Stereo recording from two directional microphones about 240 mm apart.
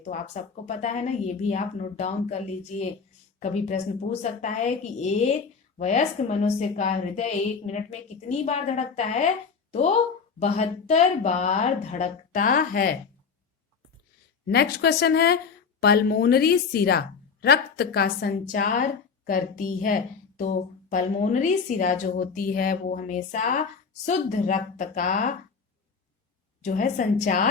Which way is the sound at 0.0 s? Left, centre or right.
Left.